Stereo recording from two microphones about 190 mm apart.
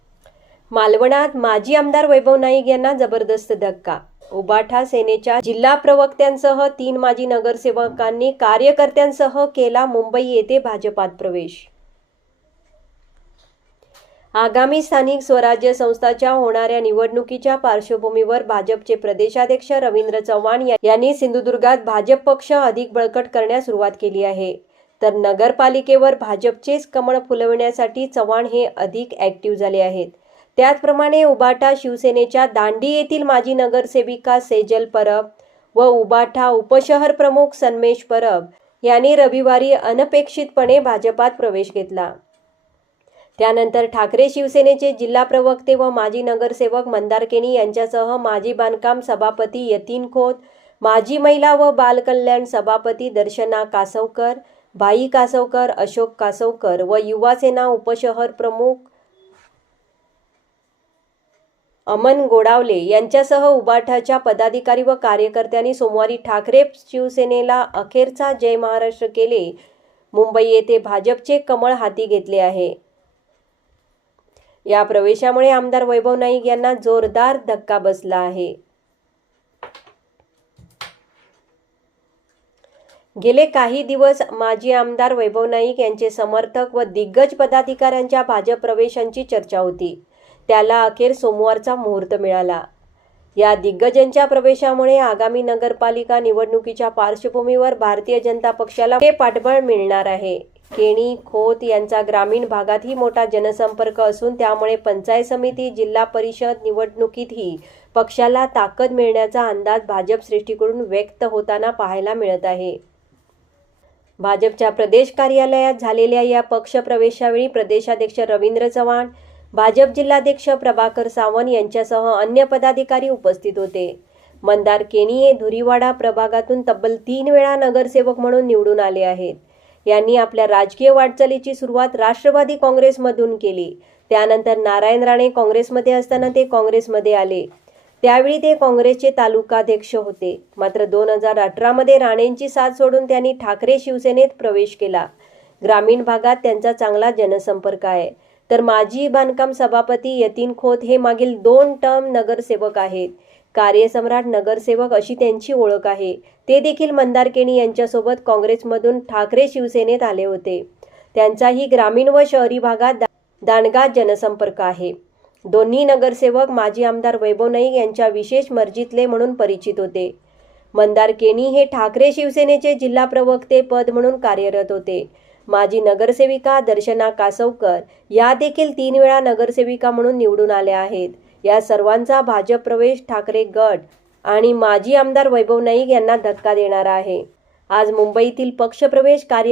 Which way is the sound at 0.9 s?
60° right (ahead or behind).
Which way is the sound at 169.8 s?
60° right (ahead or behind).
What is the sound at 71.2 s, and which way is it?
Speech, 60° right (ahead or behind).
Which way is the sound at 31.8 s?
60° right (ahead or behind).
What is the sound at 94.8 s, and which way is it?
Speech, 55° right (ahead or behind).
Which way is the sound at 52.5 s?
55° right (ahead or behind).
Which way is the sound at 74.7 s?
55° right (ahead or behind).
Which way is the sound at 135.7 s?
60° right (ahead or behind).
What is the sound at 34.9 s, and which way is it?
Speech, 55° right (ahead or behind).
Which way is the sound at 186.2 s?
60° right (ahead or behind).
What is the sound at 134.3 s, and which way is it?
Speech, 55° right (ahead or behind).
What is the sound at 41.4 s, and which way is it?
Speech, 60° right (ahead or behind).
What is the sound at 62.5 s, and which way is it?
A woman's voice, 55° right (ahead or behind).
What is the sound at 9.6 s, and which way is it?
A woman's voice, 55° right (ahead or behind).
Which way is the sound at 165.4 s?
40° right (ahead or behind).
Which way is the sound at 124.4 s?
55° right (ahead or behind).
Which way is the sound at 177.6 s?
60° right (ahead or behind).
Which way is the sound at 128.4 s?
55° right (ahead or behind).